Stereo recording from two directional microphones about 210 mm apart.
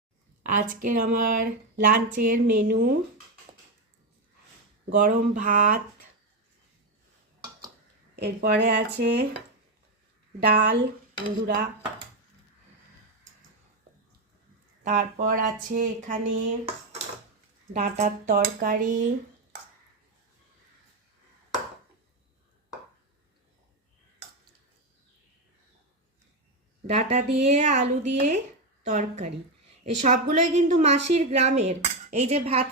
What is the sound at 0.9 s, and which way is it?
Speech, 40° right (ahead or behind).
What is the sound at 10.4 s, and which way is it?
Speech, 50° right (ahead or behind).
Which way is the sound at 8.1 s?
50° right (ahead or behind).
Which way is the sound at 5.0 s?
40° right (ahead or behind).